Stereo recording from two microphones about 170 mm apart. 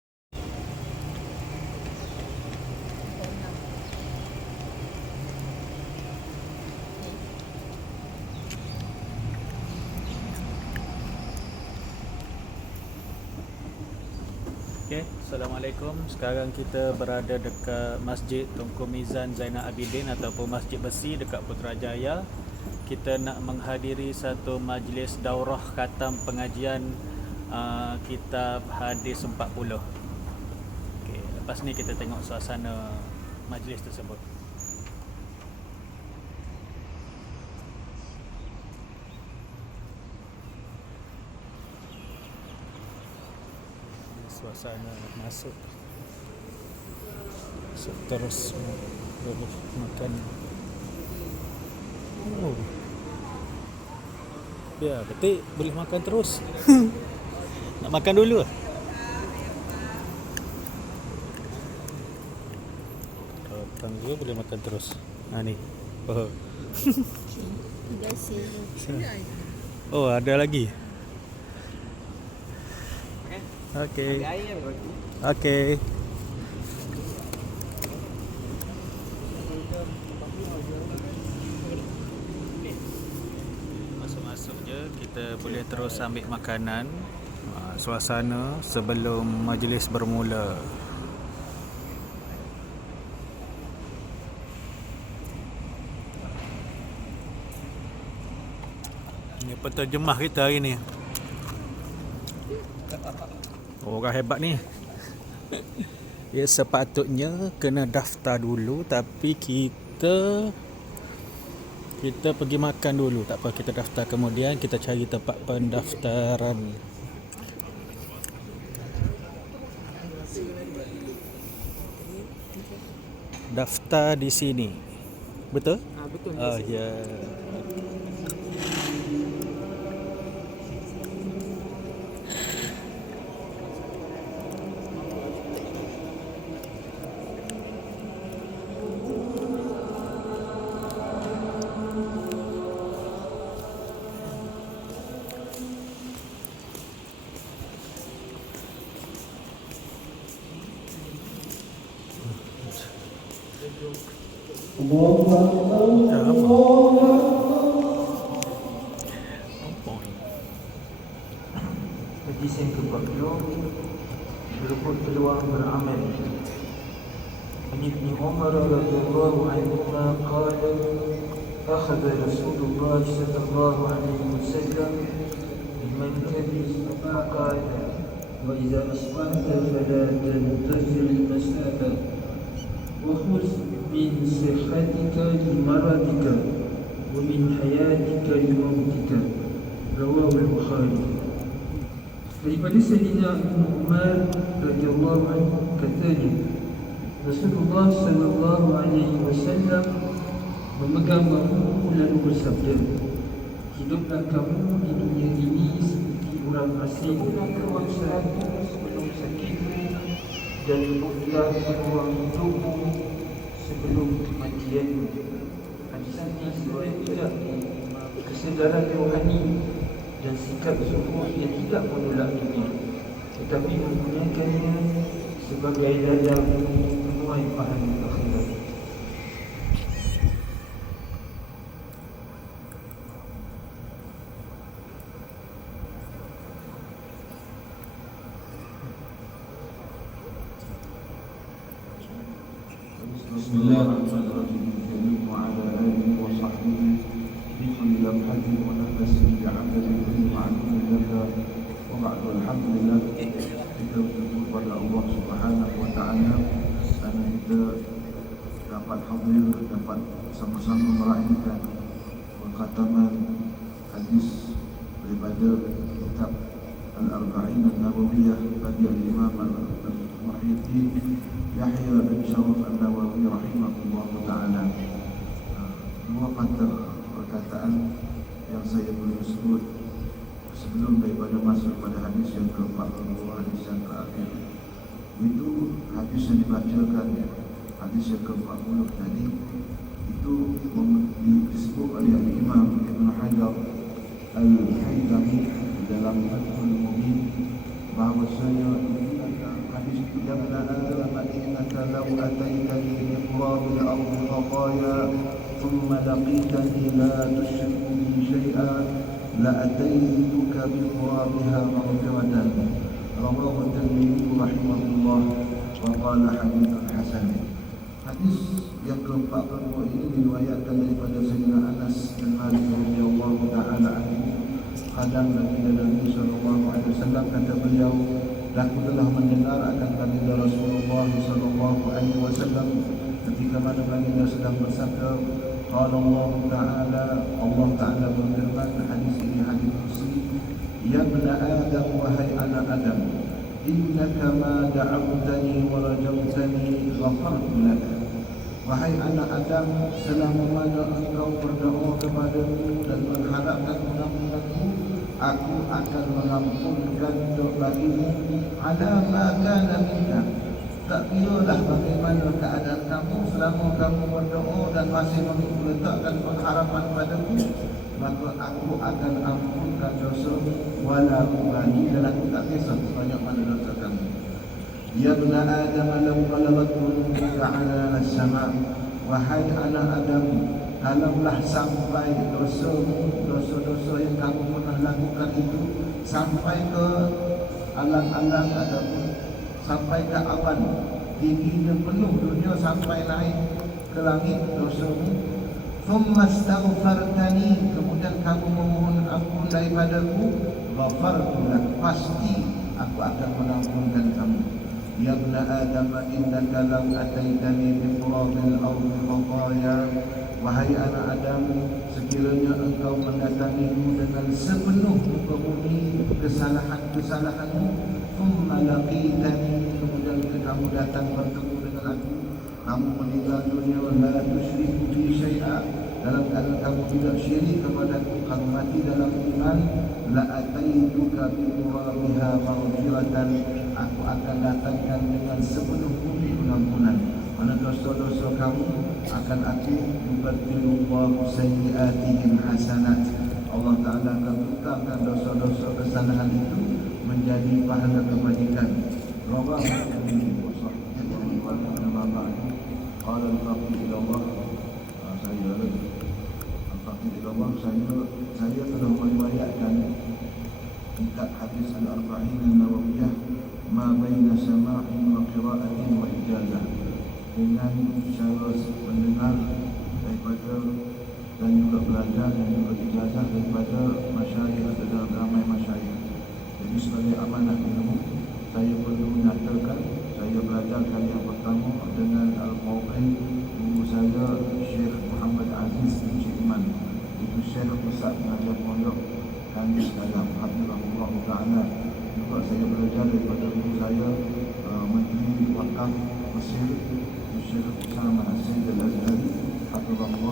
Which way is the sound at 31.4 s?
10° left (ahead or behind).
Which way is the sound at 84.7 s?
Centre (ahead or behind).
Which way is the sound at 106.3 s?
20° left (ahead or behind).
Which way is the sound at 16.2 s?
15° left (ahead or behind).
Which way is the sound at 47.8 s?
30° left (ahead or behind).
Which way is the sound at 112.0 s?
30° left (ahead or behind).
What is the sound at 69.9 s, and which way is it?
Speech, centre (ahead or behind).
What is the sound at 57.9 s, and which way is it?
Speech, centre (ahead or behind).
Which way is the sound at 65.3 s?
15° left (ahead or behind).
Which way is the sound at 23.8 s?
5° left (ahead or behind).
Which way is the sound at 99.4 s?
10° left (ahead or behind).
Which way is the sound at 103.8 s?
15° left (ahead or behind).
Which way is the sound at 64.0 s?
25° left (ahead or behind).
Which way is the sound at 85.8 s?
Centre (ahead or behind).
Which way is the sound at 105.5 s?
30° left (ahead or behind).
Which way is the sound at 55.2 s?
35° left (ahead or behind).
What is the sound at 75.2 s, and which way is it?
Speech, 20° left (ahead or behind).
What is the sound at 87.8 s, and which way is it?
Speech, 15° left (ahead or behind).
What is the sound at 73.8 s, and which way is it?
Speech, 20° left (ahead or behind).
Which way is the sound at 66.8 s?
10° left (ahead or behind).